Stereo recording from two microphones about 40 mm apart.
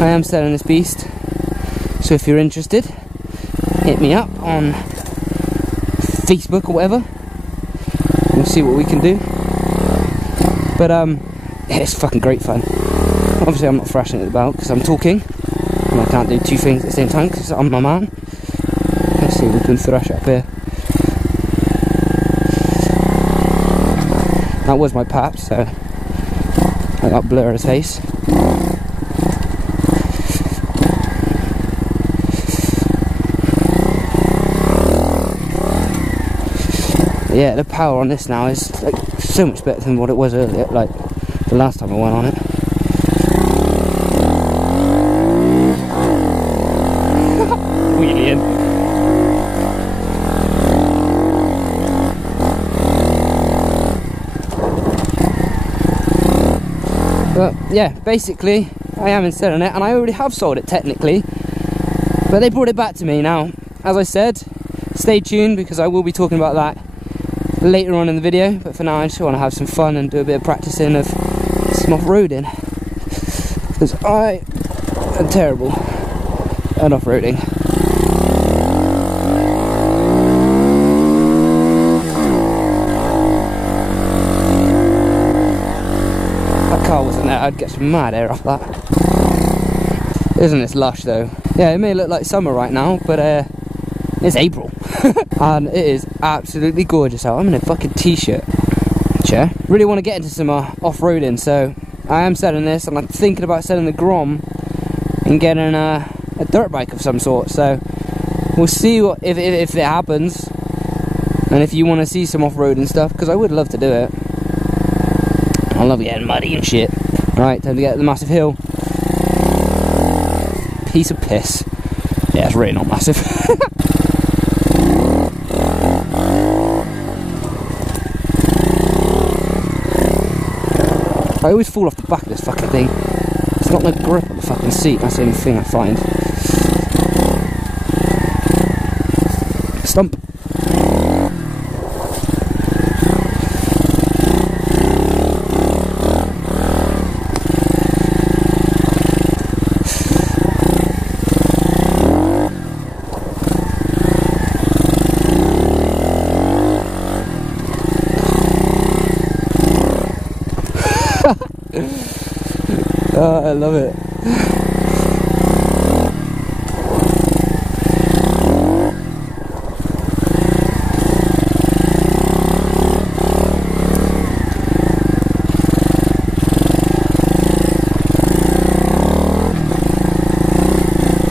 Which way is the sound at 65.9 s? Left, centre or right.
Centre.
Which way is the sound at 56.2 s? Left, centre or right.
Centre.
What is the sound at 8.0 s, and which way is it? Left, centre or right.
Wild animals, centre.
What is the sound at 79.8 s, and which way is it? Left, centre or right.
Vehicle, centre.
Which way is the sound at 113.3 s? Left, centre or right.
Centre.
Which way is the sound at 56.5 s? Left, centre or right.
Centre.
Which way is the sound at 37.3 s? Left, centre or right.
Centre.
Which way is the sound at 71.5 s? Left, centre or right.
Centre.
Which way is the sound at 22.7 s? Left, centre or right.
Centre.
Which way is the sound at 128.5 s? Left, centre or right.
Centre.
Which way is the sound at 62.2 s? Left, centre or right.
Centre.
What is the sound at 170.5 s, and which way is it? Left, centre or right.
Vehicle, centre.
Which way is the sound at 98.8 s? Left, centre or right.
Right.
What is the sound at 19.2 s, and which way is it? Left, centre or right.
Speech, centre.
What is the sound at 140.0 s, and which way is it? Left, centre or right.
Speech, centre.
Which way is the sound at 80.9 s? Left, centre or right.
Centre.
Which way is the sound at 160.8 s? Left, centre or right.
Centre.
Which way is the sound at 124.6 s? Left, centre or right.
Centre.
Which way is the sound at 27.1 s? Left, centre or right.
Centre.